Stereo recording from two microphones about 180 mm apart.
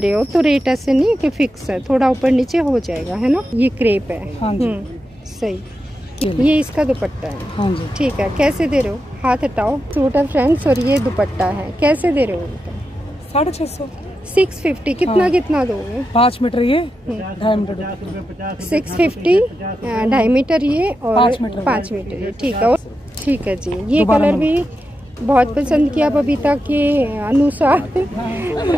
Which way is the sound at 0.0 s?
Centre (ahead or behind).